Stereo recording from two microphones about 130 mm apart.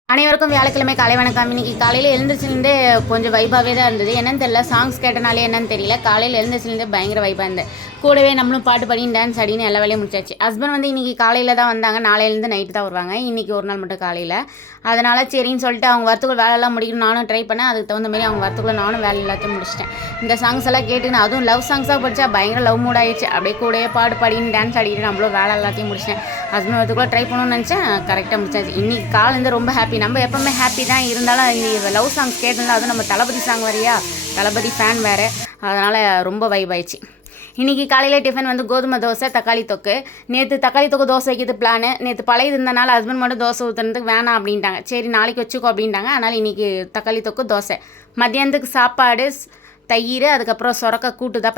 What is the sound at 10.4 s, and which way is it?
A woman's voice, 25° left (ahead or behind).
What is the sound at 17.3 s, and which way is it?
A woman's voice, 30° left (ahead or behind).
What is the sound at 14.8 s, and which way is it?
A woman's voice, 20° left (ahead or behind).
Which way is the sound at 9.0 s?
30° left (ahead or behind).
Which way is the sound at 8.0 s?
50° left (ahead or behind).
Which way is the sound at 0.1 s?
25° left (ahead or behind).